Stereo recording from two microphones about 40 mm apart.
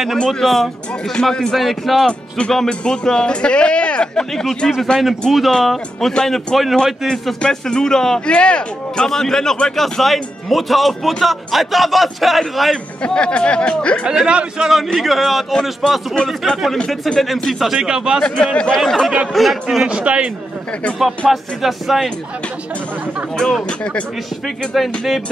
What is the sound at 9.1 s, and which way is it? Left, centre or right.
Speech, centre.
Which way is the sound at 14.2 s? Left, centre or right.
Right.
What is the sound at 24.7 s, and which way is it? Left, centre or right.
Speech, centre.